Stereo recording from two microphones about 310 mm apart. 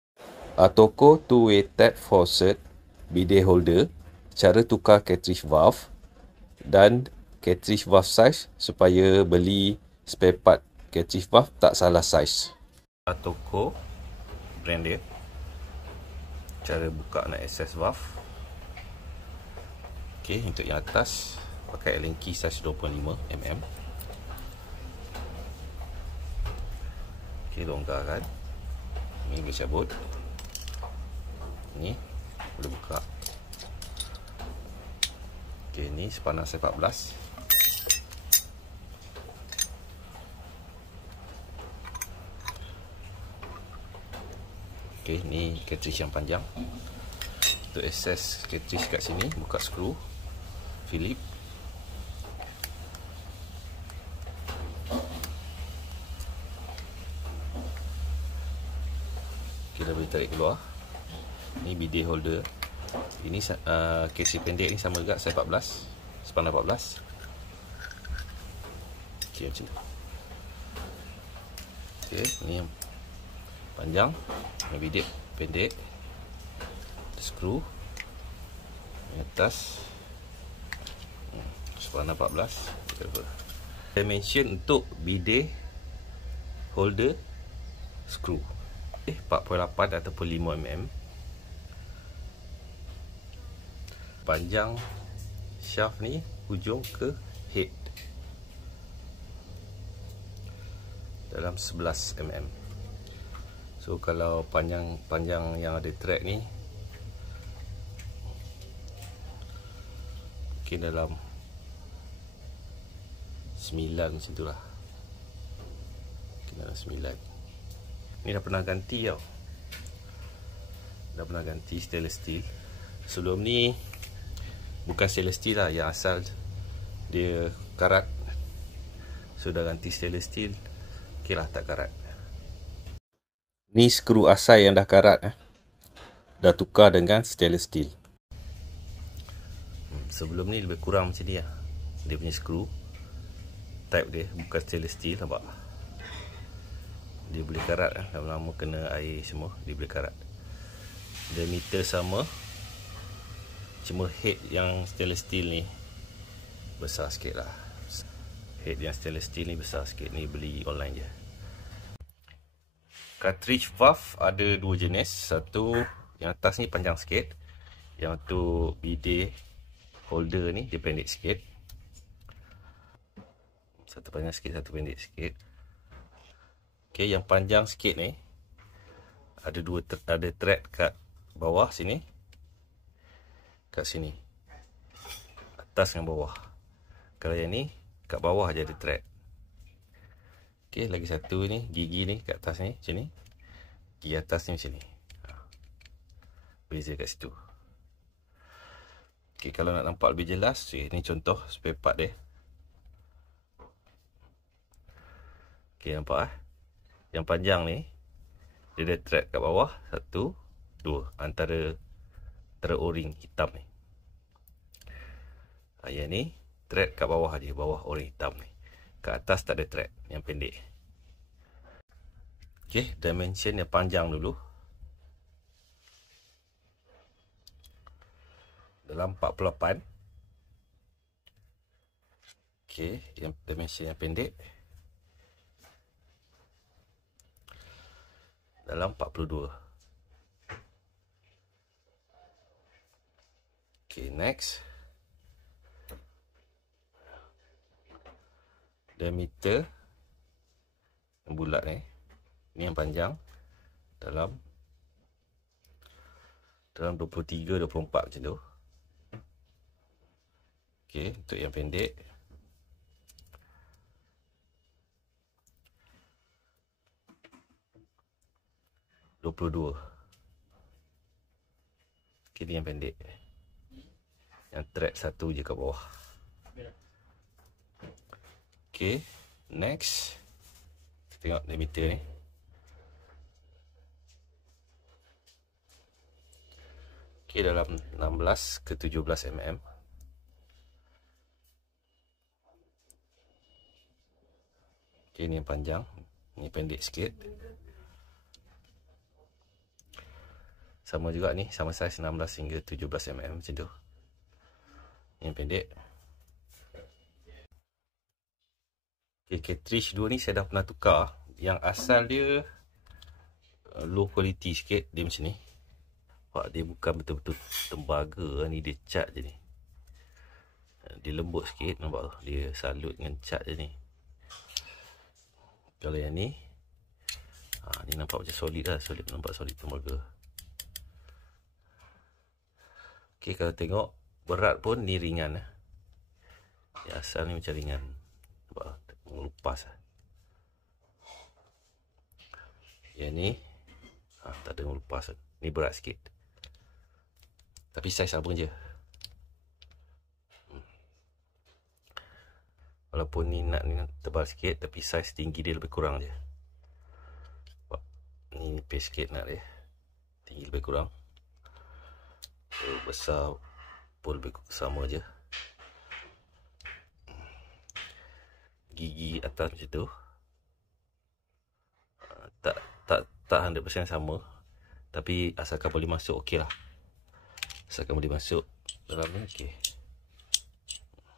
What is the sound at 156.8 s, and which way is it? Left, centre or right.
Speech, centre.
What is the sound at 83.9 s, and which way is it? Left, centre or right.
Speech, centre.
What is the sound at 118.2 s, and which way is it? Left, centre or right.
Speech, centre.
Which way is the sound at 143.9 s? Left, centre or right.
Centre.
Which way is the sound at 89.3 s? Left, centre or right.
Centre.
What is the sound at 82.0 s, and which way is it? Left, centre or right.
Speech, left.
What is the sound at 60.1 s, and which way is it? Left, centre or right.
Speech, centre.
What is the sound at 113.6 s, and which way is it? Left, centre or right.
Speech, centre.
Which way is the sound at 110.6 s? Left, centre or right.
Centre.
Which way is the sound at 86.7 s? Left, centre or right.
Centre.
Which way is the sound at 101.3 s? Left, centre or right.
Centre.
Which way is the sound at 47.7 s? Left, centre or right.
Centre.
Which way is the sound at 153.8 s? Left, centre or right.
Centre.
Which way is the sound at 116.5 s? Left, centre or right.
Centre.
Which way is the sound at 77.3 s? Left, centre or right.
Centre.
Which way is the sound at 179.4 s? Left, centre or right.
Centre.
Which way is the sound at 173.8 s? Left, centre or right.
Centre.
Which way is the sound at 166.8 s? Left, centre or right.
Centre.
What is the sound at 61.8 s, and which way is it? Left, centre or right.
Speech, centre.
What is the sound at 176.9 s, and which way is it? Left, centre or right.
Speech, centre.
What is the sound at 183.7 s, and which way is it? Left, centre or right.
Speech, centre.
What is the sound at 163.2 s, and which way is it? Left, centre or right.
Speech, centre.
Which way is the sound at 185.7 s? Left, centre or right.
Centre.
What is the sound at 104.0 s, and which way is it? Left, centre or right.
Speech, centre.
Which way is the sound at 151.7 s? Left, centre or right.
Centre.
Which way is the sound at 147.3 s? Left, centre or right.
Centre.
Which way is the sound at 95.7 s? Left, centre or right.
Centre.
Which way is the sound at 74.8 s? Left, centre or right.
Centre.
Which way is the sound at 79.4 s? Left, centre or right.
Left.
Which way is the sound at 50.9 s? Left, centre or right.
Centre.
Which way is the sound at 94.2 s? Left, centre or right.
Centre.